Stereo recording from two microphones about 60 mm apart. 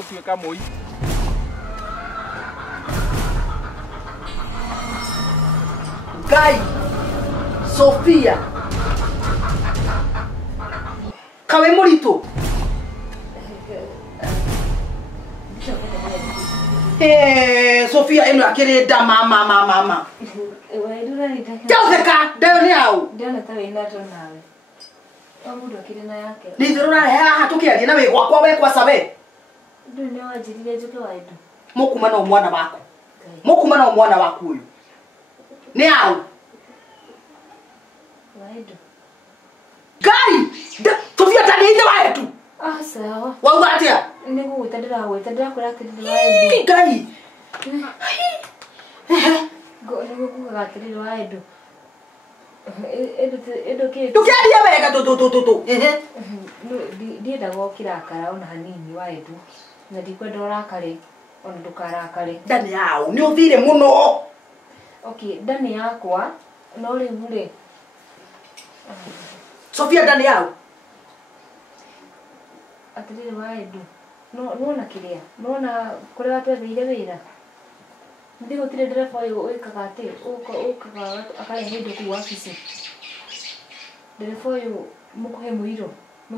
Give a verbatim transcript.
Phía cá muối. Guy, Sofia, kau é morito. Eh, Sofia, eu não queria dar mama, mama, mama. Tchau, Zeca, deu real. Deu na tua ainda tornada. Vamos do aquele na aquele. Lido na é, tu quer? Na vez, qual é que vai saber? Do não a gente veio do lado. Mokuma não mwana wako. Mokuma não mwana wako huyu. Neau. Waido. Gai! Sofia tá nem vai tu. Ah, sawa. Wa watia. Nego utadira wa utadira kula kidi waido. Gai. Eh. Go nego kuga kidi waido. Edo edo ke. Tu quer dia vega tu tu tu tu tu. Eh. Dia da go kira kara ona hanini waido. Na dikwe dora kare. Ona dukara kare. Dani yao, ni uvire muno. Okay, dani yakwa no le mure. Sofia dani yao. Atiri waido. No no na kiria. No na kore watu beira beira. Ndigo tire driver yo oikakate. Oka oka akale hedo ku office. Driver yo muko he muiro.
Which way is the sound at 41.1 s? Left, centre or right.
Left.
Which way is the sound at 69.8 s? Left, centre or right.
Left.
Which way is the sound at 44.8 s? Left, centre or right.
Centre.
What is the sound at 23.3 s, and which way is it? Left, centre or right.
Speech, centre.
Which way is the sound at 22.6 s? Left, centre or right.
Left.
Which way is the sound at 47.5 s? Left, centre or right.
Left.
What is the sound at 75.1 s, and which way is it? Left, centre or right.
Speech, centre.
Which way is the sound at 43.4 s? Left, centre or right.
Left.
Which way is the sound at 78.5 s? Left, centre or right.
Centre.